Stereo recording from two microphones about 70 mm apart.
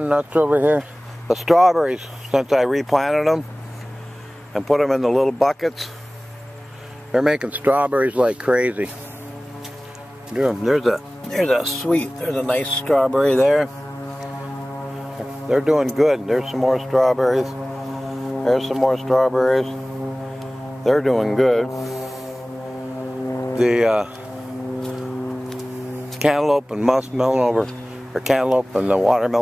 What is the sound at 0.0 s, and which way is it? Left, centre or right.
Speech, right.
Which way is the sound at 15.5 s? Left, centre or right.
Centre.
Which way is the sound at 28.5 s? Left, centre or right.
Centre.